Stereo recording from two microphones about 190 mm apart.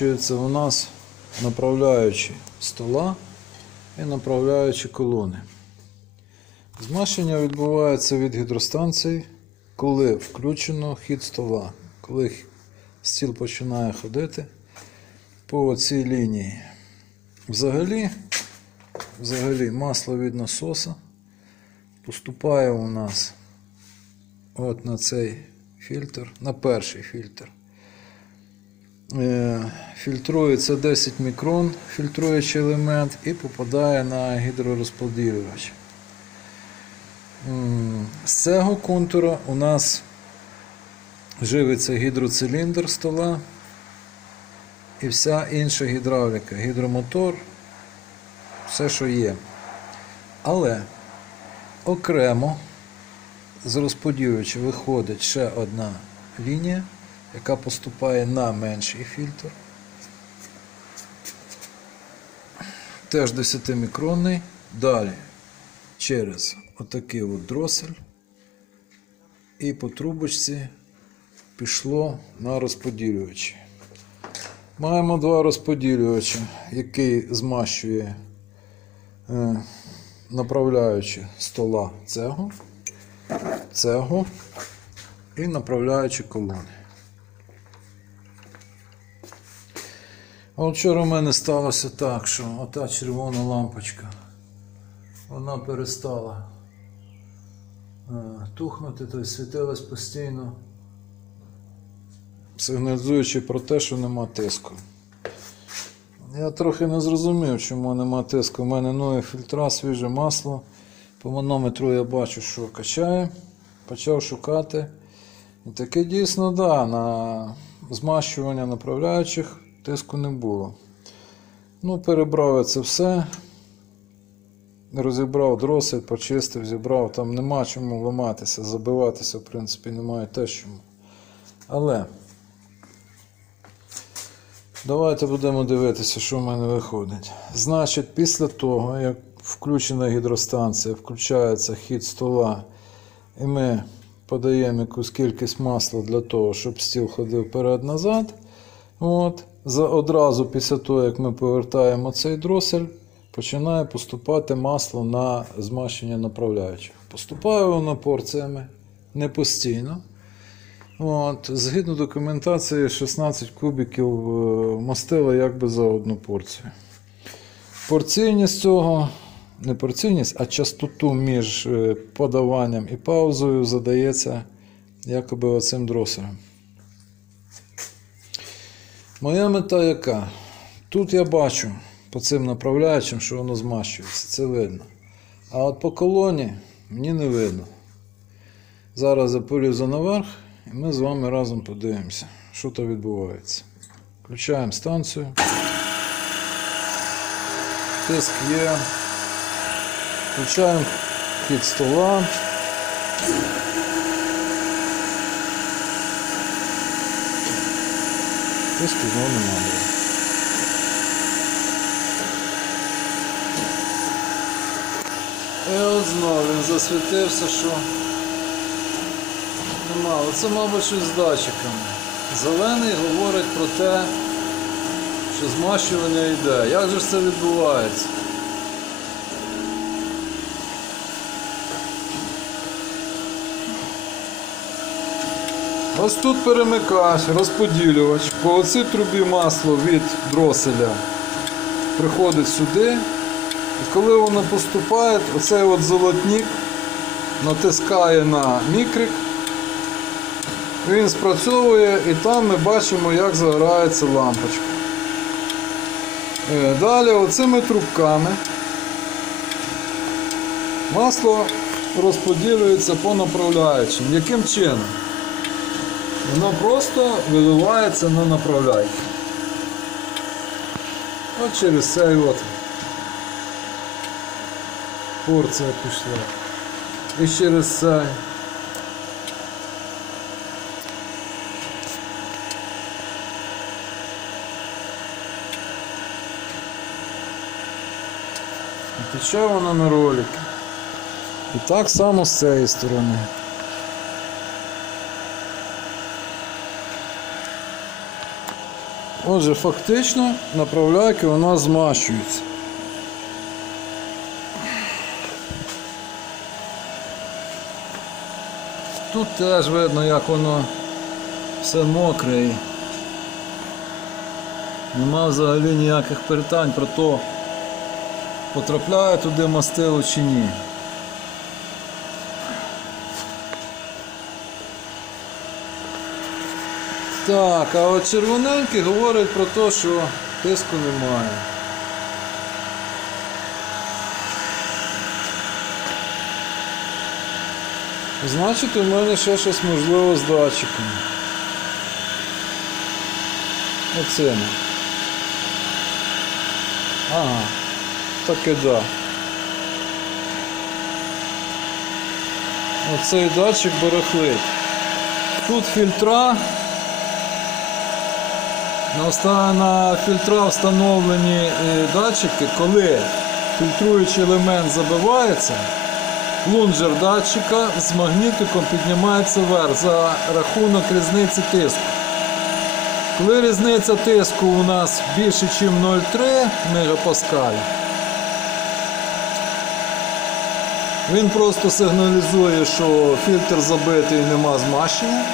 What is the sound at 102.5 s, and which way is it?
Speech, centre (ahead or behind).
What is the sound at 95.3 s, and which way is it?
Speech, 5° left (ahead or behind).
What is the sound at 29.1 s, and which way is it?
Speech, centre (ahead or behind).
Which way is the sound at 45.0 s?
10° left (ahead or behind).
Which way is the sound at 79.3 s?
15° left (ahead or behind).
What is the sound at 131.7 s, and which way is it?
Speech, 20° left (ahead or behind).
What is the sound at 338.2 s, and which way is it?
Speech, 10° left (ahead or behind).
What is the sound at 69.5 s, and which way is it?
Speech, 15° left (ahead or behind).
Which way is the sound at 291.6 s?
40° left (ahead or behind).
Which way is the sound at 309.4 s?
10° left (ahead or behind).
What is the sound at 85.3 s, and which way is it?
Speech, 10° left (ahead or behind).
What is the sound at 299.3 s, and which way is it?
Speech, 35° left (ahead or behind).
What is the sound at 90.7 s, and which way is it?
Speech, 10° left (ahead or behind).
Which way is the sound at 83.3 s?
20° left (ahead or behind).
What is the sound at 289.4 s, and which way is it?
Speech, 5° left (ahead or behind).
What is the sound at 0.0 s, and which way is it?
Speech, 10° left (ahead or behind).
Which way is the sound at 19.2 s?
5° right (ahead or behind).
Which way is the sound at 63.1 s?
5° left (ahead or behind).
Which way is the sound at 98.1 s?
10° left (ahead or behind).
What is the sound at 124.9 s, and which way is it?
Speech, 5° left (ahead or behind).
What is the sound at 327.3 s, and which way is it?
Speech, centre (ahead or behind).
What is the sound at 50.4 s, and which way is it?
Speech, 10° left (ahead or behind).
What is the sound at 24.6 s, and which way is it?
Speech, 5° left (ahead or behind).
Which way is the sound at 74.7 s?
15° left (ahead or behind).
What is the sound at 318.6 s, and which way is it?
Speech, 15° left (ahead or behind).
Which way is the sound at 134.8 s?
10° left (ahead or behind).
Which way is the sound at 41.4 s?
10° left (ahead or behind).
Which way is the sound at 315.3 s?
20° left (ahead or behind).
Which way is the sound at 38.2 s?
10° left (ahead or behind).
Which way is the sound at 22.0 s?
20° right (ahead or behind).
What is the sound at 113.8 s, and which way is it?
Speech, 5° left (ahead or behind).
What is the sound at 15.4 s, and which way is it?
Speech, 5° left (ahead or behind).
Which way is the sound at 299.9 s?
10° left (ahead or behind).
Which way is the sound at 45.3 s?
10° left (ahead or behind).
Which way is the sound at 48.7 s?
5° left (ahead or behind).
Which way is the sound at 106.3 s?
15° left (ahead or behind).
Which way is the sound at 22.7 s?
5° right (ahead or behind).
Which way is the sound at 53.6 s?
5° left (ahead or behind).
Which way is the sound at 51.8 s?
5° left (ahead or behind).